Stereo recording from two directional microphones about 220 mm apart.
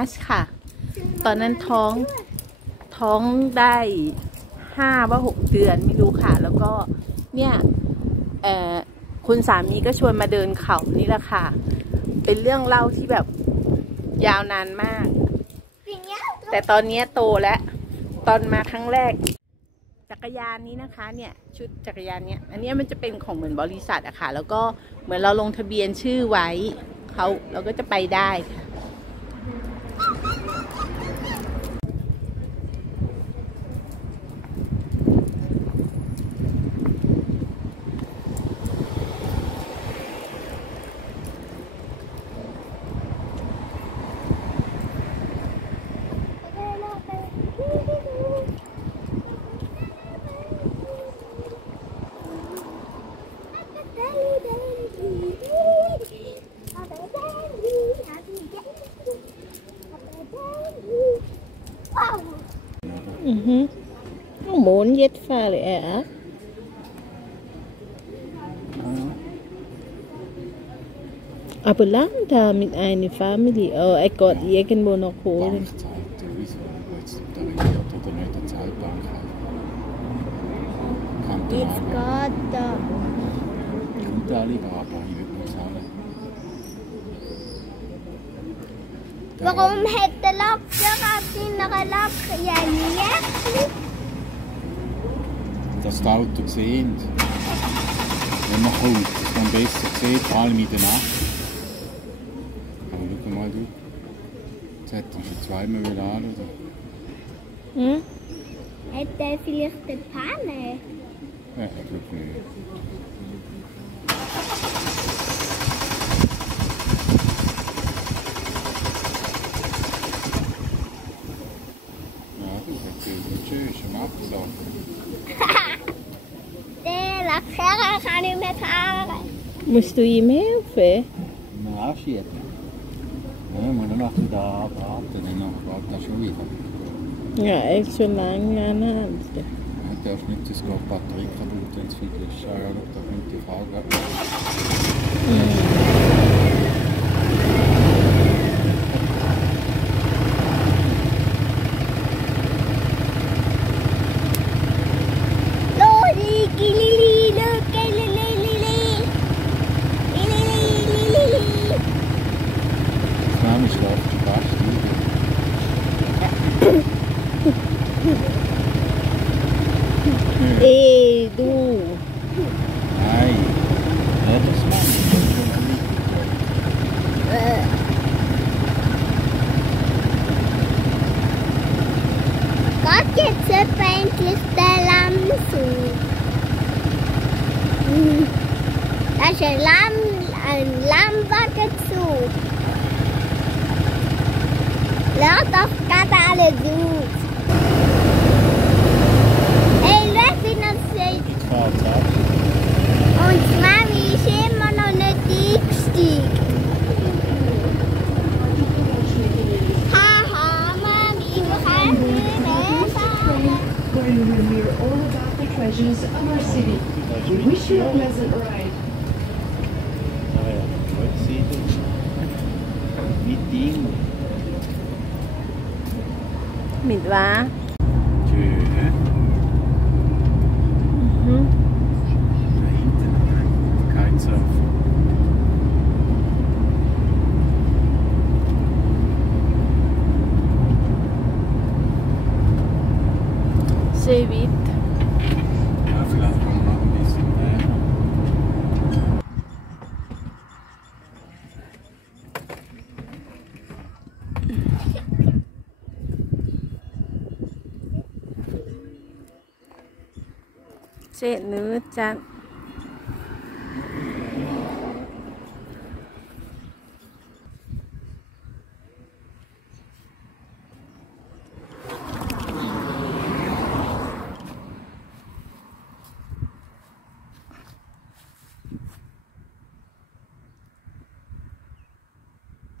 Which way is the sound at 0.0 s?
Centre (ahead or behind).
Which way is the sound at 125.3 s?
10° left (ahead or behind).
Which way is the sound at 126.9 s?
5° left (ahead or behind).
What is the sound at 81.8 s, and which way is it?
Speech, centre (ahead or behind).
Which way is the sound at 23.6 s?
5° right (ahead or behind).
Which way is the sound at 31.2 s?
15° right (ahead or behind).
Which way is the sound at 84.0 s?
35° right (ahead or behind).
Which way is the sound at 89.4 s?
Centre (ahead or behind).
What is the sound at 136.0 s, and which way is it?
Speech, 35° right (ahead or behind).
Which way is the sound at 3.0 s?
5° right (ahead or behind).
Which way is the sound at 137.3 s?
30° left (ahead or behind).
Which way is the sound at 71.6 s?
30° left (ahead or behind).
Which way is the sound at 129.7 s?
30° left (ahead or behind).